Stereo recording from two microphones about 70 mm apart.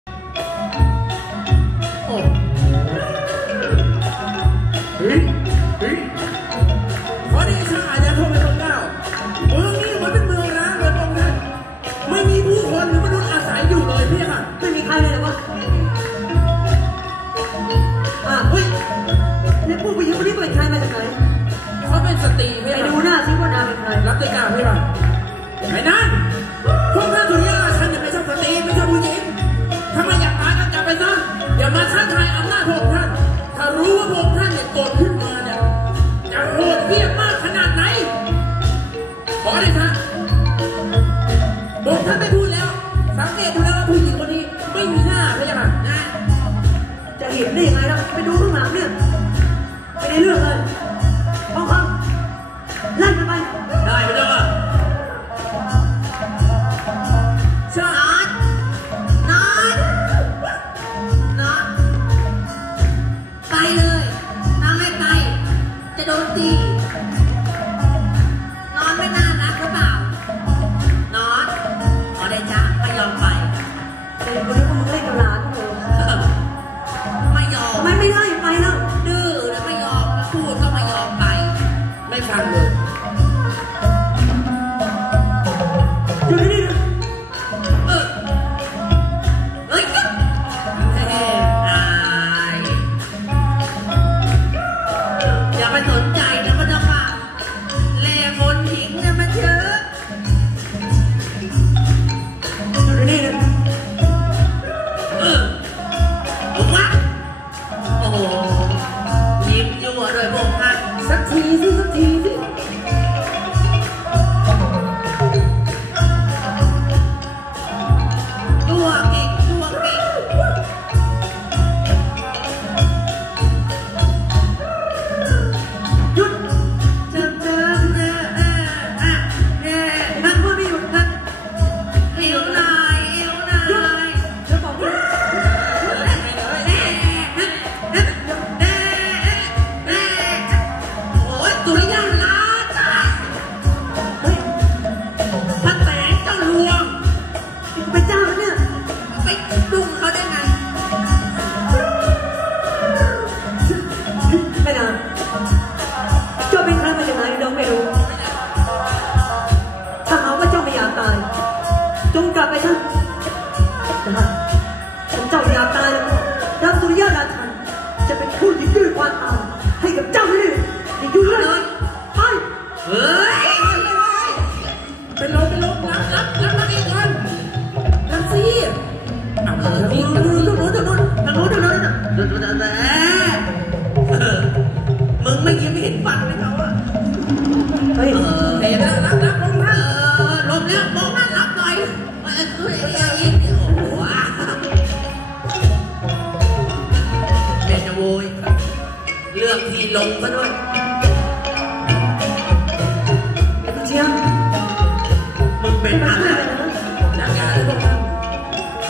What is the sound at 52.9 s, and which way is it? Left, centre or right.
Speech, right.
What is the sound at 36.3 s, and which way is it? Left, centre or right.
Music, right.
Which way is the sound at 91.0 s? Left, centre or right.
Right.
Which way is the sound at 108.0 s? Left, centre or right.
Right.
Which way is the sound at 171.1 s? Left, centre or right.
Right.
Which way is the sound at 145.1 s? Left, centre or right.
Right.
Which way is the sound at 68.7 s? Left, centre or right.
Right.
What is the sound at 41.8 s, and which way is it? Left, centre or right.
Music, right.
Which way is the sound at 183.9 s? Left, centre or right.
Right.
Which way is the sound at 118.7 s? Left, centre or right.
Right.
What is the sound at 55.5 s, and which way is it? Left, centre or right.
Music, right.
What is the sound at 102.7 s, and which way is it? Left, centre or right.
Music, right.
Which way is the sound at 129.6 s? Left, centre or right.
Right.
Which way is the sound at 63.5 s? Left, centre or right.
Right.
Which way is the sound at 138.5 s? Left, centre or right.
Right.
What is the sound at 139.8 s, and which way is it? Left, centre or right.
Music, right.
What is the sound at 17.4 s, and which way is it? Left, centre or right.
Music, right.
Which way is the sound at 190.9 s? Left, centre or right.
Right.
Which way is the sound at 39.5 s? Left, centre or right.
Right.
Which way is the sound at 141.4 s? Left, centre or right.
Right.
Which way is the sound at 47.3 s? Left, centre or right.
Right.